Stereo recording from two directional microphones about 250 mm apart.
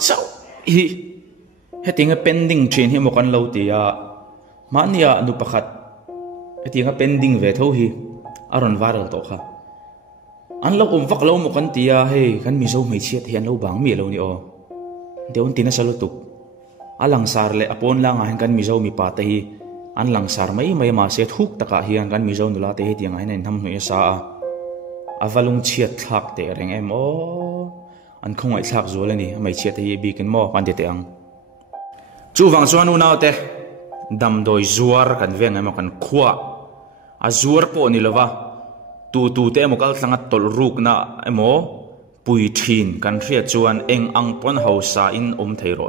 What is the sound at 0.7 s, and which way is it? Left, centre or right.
A man's voice, right.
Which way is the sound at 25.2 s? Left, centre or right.
Right.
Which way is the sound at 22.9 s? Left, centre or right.
Right.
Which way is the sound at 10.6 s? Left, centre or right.
Right.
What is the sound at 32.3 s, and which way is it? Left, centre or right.
Speech, right.